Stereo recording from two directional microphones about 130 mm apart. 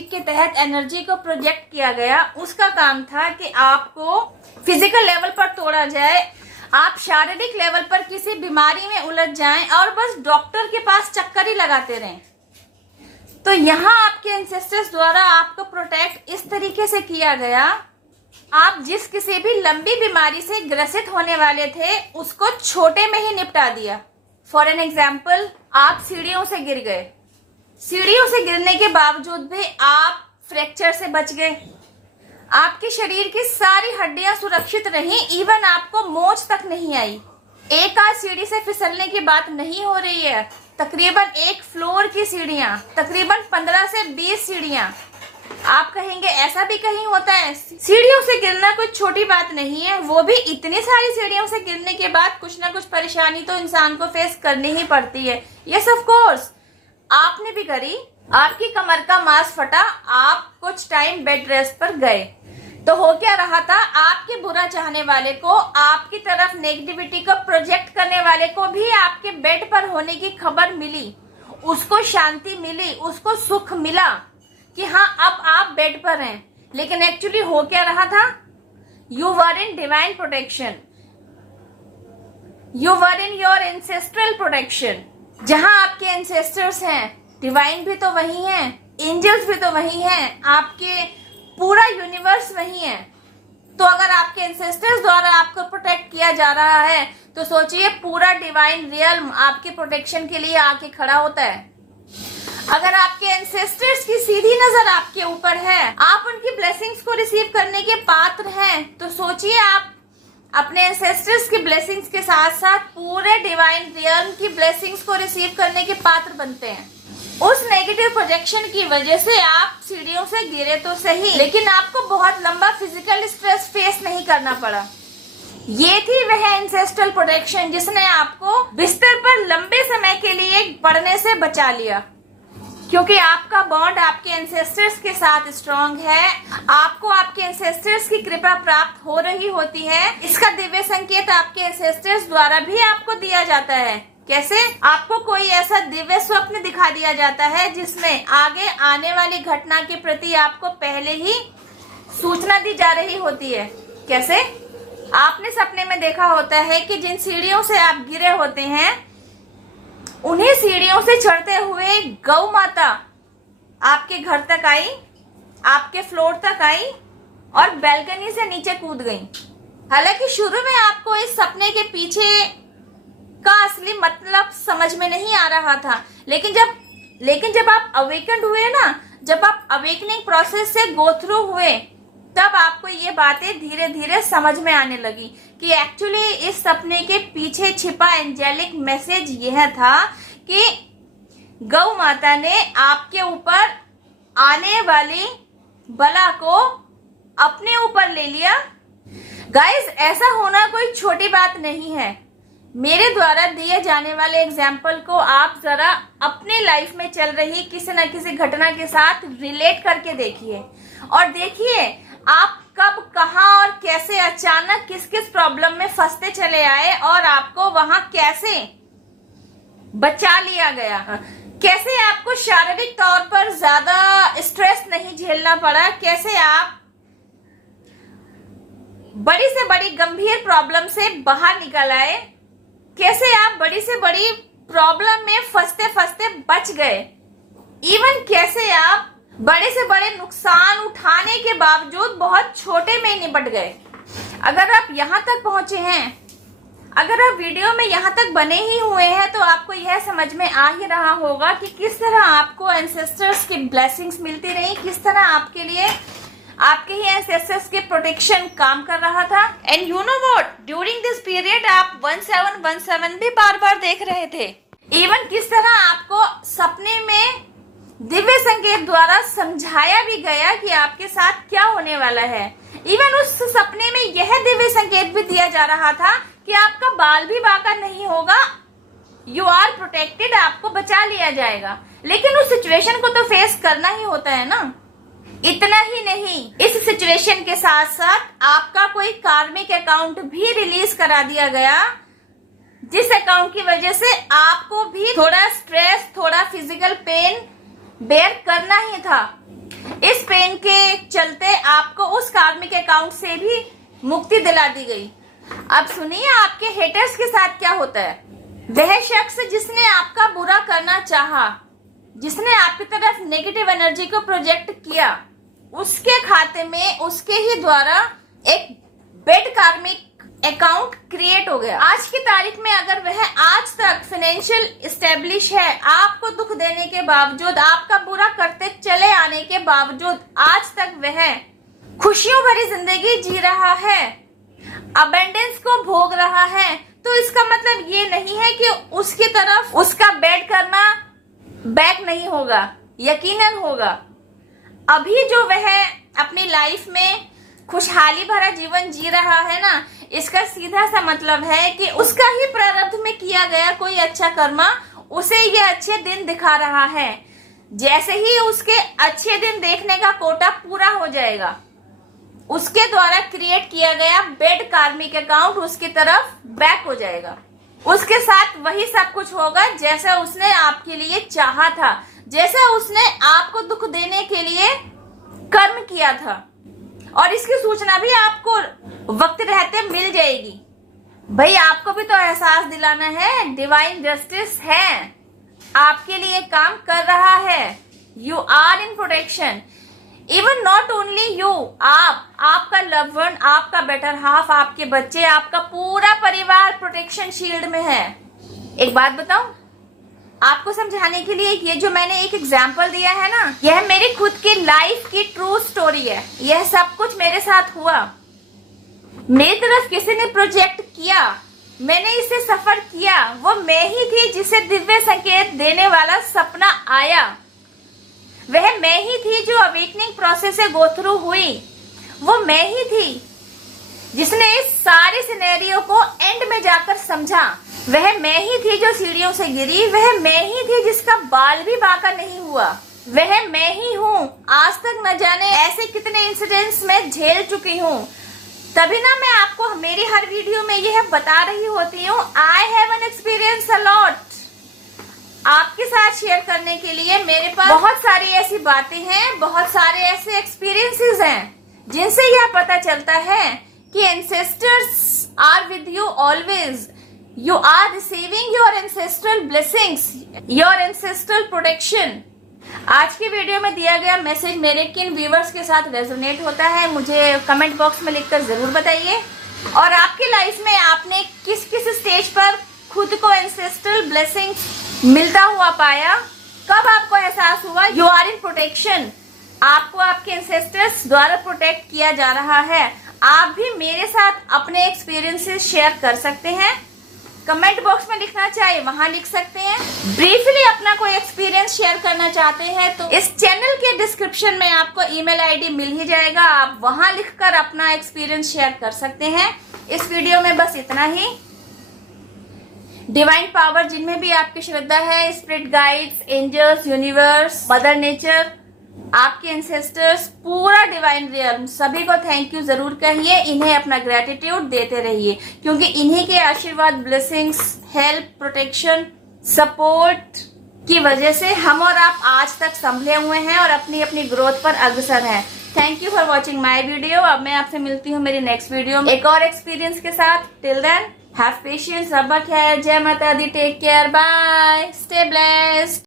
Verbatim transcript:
के तहत एनर्जी को प्रोजेक्ट किया गया, उसका काम था कि आपको फिजिकल लेवल पर तोड़ा जाए, आप शारीरिक लेवल पर किसी बीमारी में उलझ जाएं और बस डॉक्टर के पास चक्कर ही लगाते रहें। तो यहाँ आपके एंसेस्टर्स द्वारा आपको प्रोटेक्ट इस तरीके से किया गया, आप जिस किसी भी लंबी बीमारी से ग्रसित होने वाले थे उसको छोटे में ही निपटा दिया। फॉर एन एग्जाम्पल, आप सीढ़ियों से गिर गए, सीढ़ियों से गिरने के बावजूद भी आप फ्रैक्चर से बच गए, आपके शरीर की सारी हड्डियां सुरक्षित रहीं, इवन आपको मोच तक नहीं आई। एक आध सीढ़ी से फिसलने की बात नहीं हो रही है, तकरीबन एक फ्लोर की सीढ़ियां, तकरीबन पंद्रह से बीस सीढ़ियां। आप कहेंगे ऐसा भी कहीं होता है? सीढ़ियों से गिरना कोई छोटी बात नहीं है, वो भी इतनी सारी सीढ़ियों से गिरने के बाद कुछ ना कुछ परेशानी तो इंसान को फेस करनी ही पड़ती है। यस ऑफ कोर्स, आपने भी करी, आपकी कमर का मांस फटा, आप कुछ टाइम बेड रेस्ट पर गए, तो हो क्या रहा था, आपके बुरा चाहने वाले को, आपकी तरफ नेगेटिविटी को प्रोजेक्ट करने वाले को भी आपके बेड पर होने की खबर मिली, उसको शांति मिली, उसको सुख मिला कि हाँ अब आप बेड पर हैं। लेकिन एक्चुअली हो क्या रहा था, you were in divine protection, you were in your ancestral protection. जहां आपके एंसेस्टर्स हैं, डिवाइन भी तो वही हैं, एंजल्स भी तो वही हैं, आपके पूरा यूनिवर्स वही है। तो अगर आपके एंसेस्टर्स द्वारा आपको प्रोटेक्ट किया जा रहा है तो सोचिए पूरा डिवाइन रियल्म आपके प्रोटेक्शन के लिए आके खड़ा होता है। अगर आपके एंसेस्टर्स की सीधी नजर आपके ऊपर है, आप उनकी ब्लेसिंग्स को रिसीव करने के पात्र हैं, तो सोचिए आप अपने एंसेस्टर्स की ब्लेसिंग्स के साथ साथ पूरे डिवाइन रियल्म की ब्लेसिंग्स को रिसीव करने के पात्र बनते हैं। उस नेगेटिव प्रोजेक्शन की वजह से आप सीढ़ियों से गिरे तो सही, लेकिन आपको बहुत लंबा फिजिकल स्ट्रेस फेस नहीं करना पड़ा। ये थी वह एंसेस्ट्रल प्रोटेक्शन जिसने आपको बिस्तर पर लंबे समय के लिए पड़ने से बचा लिया, क्योंकि आपका बॉन्ड आपके एंसेस्टर्स के साथ स्ट्रॉन्ग है, आपको आपके एंसेस्टर्स की कृपा प्राप्त हो रही होती है। इसका दिव्य संकेत आपके एंसेस्टर्स द्वारा भी आपको दिया जाता है। कैसे? आपको कोई ऐसा दिव्य स्वप्न दिखा दिया जाता है जिसमें आगे आने वाली घटना के प्रति आपको पहले ही सूचना दी जा रही होती है। कैसे? आपने सपने में देखा होता है कि जिन सीढ़ियों से आप गिरे होते हैं, उन्हीं सीढ़ियों से चढ़ते हुए गौ माता आपके घर तक आई, आपके फ्लोर तक आई और बैल्कनी से नीचे कूद गई। हालांकि शुरू में आपको इस सपने के पीछे का असली मतलब समझ में नहीं आ रहा था, लेकिन जब लेकिन जब आप अवेकन्ड हुए ना, जब आप अवेकनिंग प्रोसेस से गो थ्रू हुए, तब आपको ये बातें धीरे धीरे समझ में आने लगी कि एक्चुअली इस सपने के पीछे छिपा एंजेलिक मैसेज यह था कि गौ माता ने आपके ऊपर आने वाली बला को अपने ऊपर ले लिया। गाइस, ऐसा होना कोई छोटी बात नहीं है। मेरे द्वारा दिए जाने वाले एग्जाम्पल को आप जरा अपने लाइफ में चल रही किसी न किसी घटना के साथ रिलेट करके देखिए और देखिए आप कब, कहां और कैसे अचानक किस किस प्रॉब्लम में फंसते चले आए और आपको वहां कैसे बचा लिया गया, कैसे आपको शारीरिक तौर पर ज्यादा स्ट्रेस नहीं झेलना पड़ा, कैसे आप बड़ी से बड़ी गंभीर प्रॉब्लम से बाहर निकल आए, कैसे आप बड़ी से बड़ी प्रॉब्लम में फंसते फंसते बच गए, इवन कैसे आप बड़े से बड़े नुकसान उठाने के बावजूद बहुत छोटे में निपट गए। अगर आप यहाँ तक पहुंचे हैं, अगर आप वीडियो में यहाँ तक बने ही हुए हैं, तो आपको यह समझ में आ ही रहा होगा कि किस तरह आपको एंसेस्टर्स की ब्लेसिंग्स मिलती रही, किस तरह आपके लिए आपके ही एंसेस्टर्स के प्रोटेक्शन काम कर रहा था। And you know what, during this period आप वन सेवन वन सेवन भी बार बार देख रहे थे। इवन किस तरह आपको सपने में दिव्य संकेत द्वारा समझाया भी गया कि आपके साथ क्या होने वाला है। इवन उस सपने में यह दिव्य संकेत भी दिया जा रहा था कि आपका बाल भी बांका नहीं होगा, यू आर प्रोटेक्टेड, आपको बचा लिया जाएगा। लेकिन उस सिचुएशन को तो फेस करना ही होता है ना। इतना ही नहीं, इस सिचुएशन के साथ साथ आपका कोई कार्मिक अकाउंट भी रिलीज करा दिया गया, जिस अकाउंट की वजह से आपको भी थोड़ा स्ट्रेस, थोड़ा फिजिकल पेन बेयर करना ही था। इस पेन के चलते आपको उस कार्मिक अकाउंट से भी मुक्ति दिला दी गई। अब सुनिए आपके हेटर्स के साथ क्या होता है। वह शख्स जिसने आपका बुरा करना चाहा, जिसने आपकी तरफ नेगेटिव एनर्जी को प्रोजेक्ट किया, उसके खाते में उसके ही द्वारा एक बेड कार्मिक अकाउंट क्रिएट हो गया। आज की तारीख में अगर वह आज तक फाइनेंशियल स्टेब्लिश है, आपको दुख देने के बावजूद, आपका बुरा करते चले आने के बावजूद आज तक वह खुशियों भरी जिंदगी जी रहा है, अबेंडेंस को भोग रहा है, तो इसका मतलब ये नहीं है कि उसकी तरफ उसका बैड करना बैक नहीं होगा, यकीनन होगा। अभी जो वह अपनी लाइफ में खुशहाली भरा जीवन जी रहा है ना, इसका सीधा सा मतलब है कि उसका ही प्रारब्ध में किया गया कोई अच्छा कर्मा उसे ये अच्छे दिन दिखा रहा है। जैसे ही उसके अच्छे दिन देखने का कोटा पूरा हो जाएगा, उसके द्वारा क्रिएट किया गया बेड कार्मिक अकाउंट उसकी तरफ बैक हो जाएगा। उसके साथ वही सब कुछ होगा जैसा उसने आपके लिए चाहा था, जैसा उसने आपको दुख देने के लिए कर्म किया था। और इसकी सूचना भी आपको वक्त रहते मिल जाएगी। भाई आपको भी तो एहसास दिलाना है, डिवाइन जस्टिस है, आपके लिए काम कर रहा है। You are in protection. Even not only you, आप, आपका लव वन, आपका बेटर हाफ, आपके बच्चे, आपका पूरा परिवार प्रोटेक्शन शील्ड में है। एक बात बताऊं आपको समझाने के लिए, ये जो मैंने एक एग्जाम्पल दिया है ना, यह मेरी खुद की लाइफ की ट्रू स्टोरी है। यह सब कुछ मेरे साथ हुआ, मेरी तरफ किसी ने प्रोजेक्ट किया, मैंने इसे सफर किया। वो मैं ही थी जिसे दिव्य संकेत देने वाला सपना आया, वह मैं ही थी जो अवेकनिंग प्रोसेस से गो थ्रू हुई, वो मैं ही थी जिसने इस सारे सिनेरियो को एंड में जाकर समझा, वह मैं ही थी जो सीढ़ियों से गिरी, वह मैं ही थी जिसका बाल भी बांका नहीं हुआ, वह मैं ही हूँ। आज तक न जाने ऐसे कितने इंसिडेंट्स में झेल चुकी हूँ, तभी ना मैं आपको मेरी हर वीडियो में यह बता रही होती हूँ, I have an experience a lot. आपके साथ शेयर करने के लिए मेरे पास बहुत सारी ऐसी बातें हैं, बहुत सारे ऐसे एक्सपीरियंसेस हैं जिनसे यह पता चलता है कि ancestors are with you always. You are receiving your ancestral blessings, your ancestral protection. आज की वीडियो में दिया गया मैसेज मेरे किन व्यूवर्स के साथ रेजोनेट होता है, मुझे कमेंट बॉक्स में लिखकर जरूर बताइए। और आपकी लाइफ में आपने किस किस स्टेज पर खुद को एंसेस्ट्रल ब्लेसिंग्स मिलता हुआ पाया, कब आपको एहसास हुआ यू आर इन प्रोटेक्शन, आपको आपके एंसेस्टर्स द्वारा प्रोटेक्ट किया जा रहा है। आप भी मेरे साथ अपने एक्सपीरियंसेस शेयर कर सकते हैं, कमेंट बॉक्स में लिखना चाहे वहां लिख सकते हैं। ब्रीफली अपना कोई एक्सपीरियंस शेयर करना चाहते हैं तो इस चैनल के डिस्क्रिप्शन में आपको ईमेल आईडी मिल ही जाएगा, आप वहां लिखकर अपना एक्सपीरियंस शेयर कर सकते हैं। इस वीडियो में बस इतना ही। डिवाइन पावर जिनमें भी आपकी श्रद्धा है, spirit guides, angels, universe, mother nature, आपके एंसेस्टर्स, पूरा डिवाइन रियल्म, सभी को थैंक यू जरूर कहिए, इन्हें अपना ग्रेटिट्यूड देते रहिए, क्योंकि इन्हीं के आशीर्वाद, ब्लेसिंग्स, हेल्प, प्रोटेक्शन, सपोर्ट की वजह से हम और आप आज तक संभले हुए हैं और अपनी अपनी ग्रोथ पर अग्रसर हैं। Thank you for watching my video. अब मैं आपसे मिलती हूँ मेरी नेक्स्ट वीडियो में एक और एक्सपीरियंस के साथ। टिल देन हैव पेशेंस, रब्बा खैर, जय माता दी, take care, bye, stay blessed.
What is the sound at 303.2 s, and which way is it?
A woman's voice, 15° right (ahead or behind).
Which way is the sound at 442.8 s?
20° right (ahead or behind).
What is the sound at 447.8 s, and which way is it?
A woman's voice, 15° right (ahead or behind).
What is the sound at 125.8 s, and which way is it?
A woman's voice, 20° right (ahead or behind).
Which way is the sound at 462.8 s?
15° right (ahead or behind).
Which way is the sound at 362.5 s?
20° right (ahead or behind).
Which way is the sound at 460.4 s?
15° right (ahead or behind).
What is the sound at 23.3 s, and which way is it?
A woman's voice, 30° right (ahead or behind).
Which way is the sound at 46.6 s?
25° right (ahead or behind).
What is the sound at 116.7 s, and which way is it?
Speech, 35° right (ahead or behind).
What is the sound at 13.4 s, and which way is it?
A woman's voice, 20° right (ahead or behind).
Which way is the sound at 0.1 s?
35° right (ahead or behind).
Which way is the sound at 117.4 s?
20° right (ahead or behind).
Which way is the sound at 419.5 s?
20° right (ahead or behind).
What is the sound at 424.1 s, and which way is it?
A woman's voice, 15° right (ahead or behind).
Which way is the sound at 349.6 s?
25° right (ahead or behind).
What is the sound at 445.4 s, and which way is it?
A woman's voice, 20° right (ahead or behind).